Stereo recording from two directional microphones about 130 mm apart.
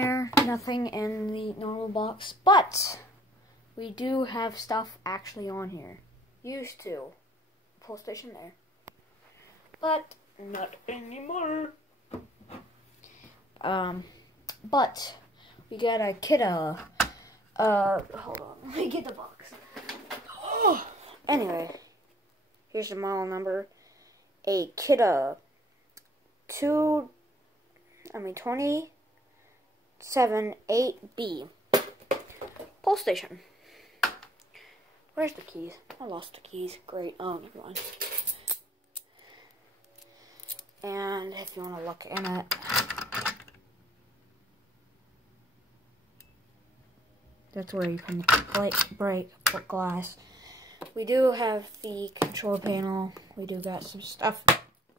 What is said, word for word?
Nothing in the normal box, but we do have stuff actually on here. Used to. PlayStation there. But not anymore. Um, but we gotta get a, uh, hold on, let me get the box. Oh, anyway, here's the model number. A Kidda two, I mean twenty-seven eight B. PlayStation. Where's the keys? I lost the keys. Great. Oh, never mind. And if you want to look in it, that's where you can break, break glass. We do have the control panel. We do got some stuff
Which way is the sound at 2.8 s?
25° left (ahead or behind).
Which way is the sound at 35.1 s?
20° right (ahead or behind).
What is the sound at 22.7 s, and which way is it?
Speech, 25° right (ahead or behind).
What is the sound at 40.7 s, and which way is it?
Speech, 25° right (ahead or behind).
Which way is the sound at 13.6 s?
40° left (ahead or behind).